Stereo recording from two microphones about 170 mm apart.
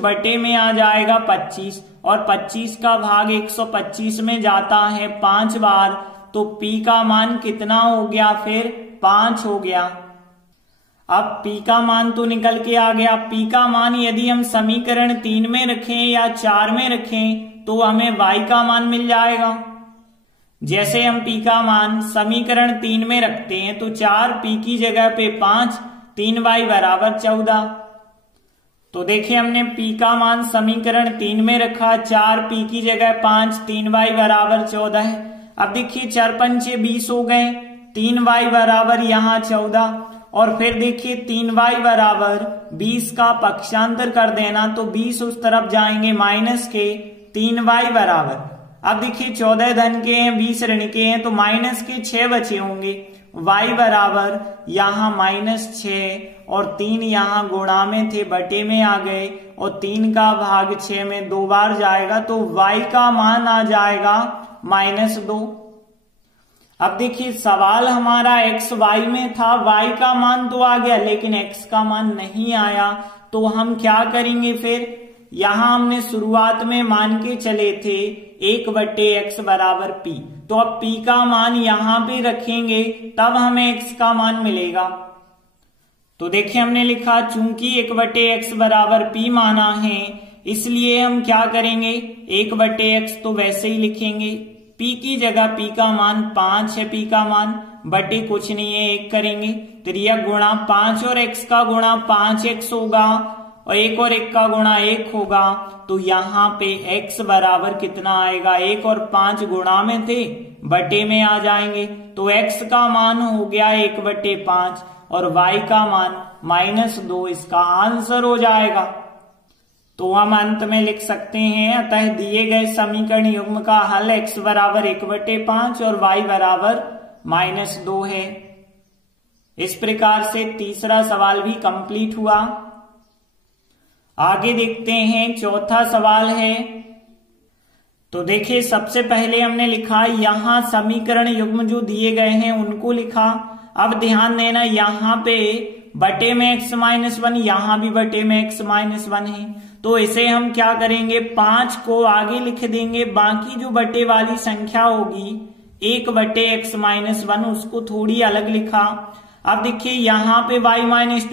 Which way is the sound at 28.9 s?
30° left (ahead or behind).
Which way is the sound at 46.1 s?
20° left (ahead or behind).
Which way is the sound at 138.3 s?
30° left (ahead or behind).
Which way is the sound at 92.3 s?
30° left (ahead or behind).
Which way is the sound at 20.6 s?
30° left (ahead or behind).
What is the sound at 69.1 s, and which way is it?
Speech, 25° left (ahead or behind).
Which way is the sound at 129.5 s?
30° left (ahead or behind).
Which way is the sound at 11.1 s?
30° left (ahead or behind).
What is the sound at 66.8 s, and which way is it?
A man's voice, 25° left (ahead or behind).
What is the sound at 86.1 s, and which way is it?
Speech, 35° left (ahead or behind).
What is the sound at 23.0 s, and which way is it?
Speech, 30° left (ahead or behind).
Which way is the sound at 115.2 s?
30° left (ahead or behind).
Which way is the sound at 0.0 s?
30° left (ahead or behind).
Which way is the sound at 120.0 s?
30° left (ahead or behind).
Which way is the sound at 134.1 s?
30° left (ahead or behind).